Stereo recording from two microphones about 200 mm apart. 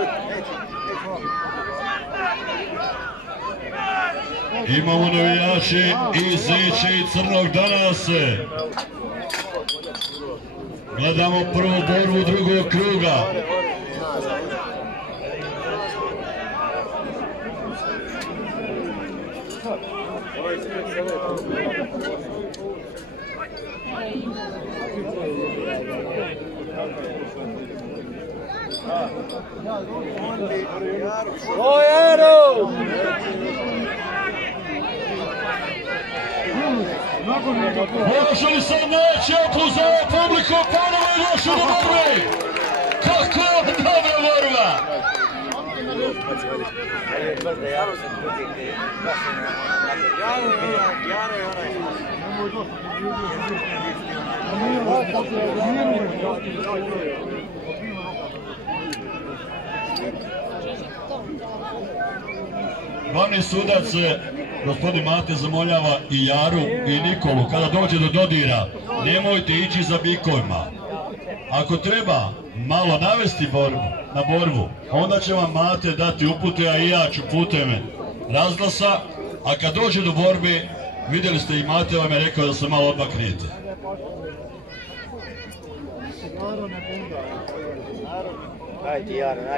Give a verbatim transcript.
Imamo navijači iz Ziće i Crnog danas. Gledamo prvu borbu drugog kruga. Božo se neće opuzao publiku, ponovo je došao do borbe. Kako dobra borba! Glavni sudac, gospodin Mate, zamoljava i Jaru i Nikolu, kada dođe do dodira, nemojte ići za bikovima. Ako treba malo navesti borbu, na borbu, onda će vam Mate dati upute, a i ja ću putem razglasa, a kad dođe do borbe, vidjeli ste i Mate vam je rekao da se malo odmaknete. Daj ti Jara,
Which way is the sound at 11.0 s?
40° right (ahead or behind).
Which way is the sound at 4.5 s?
40° right (ahead or behind).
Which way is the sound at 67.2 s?
30° right (ahead or behind).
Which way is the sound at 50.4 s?
55° left (ahead or behind).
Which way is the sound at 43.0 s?
30° right (ahead or behind).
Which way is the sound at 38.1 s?
30° right (ahead or behind).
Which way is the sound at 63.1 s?
35° right (ahead or behind).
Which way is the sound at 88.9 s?
5° right (ahead or behind).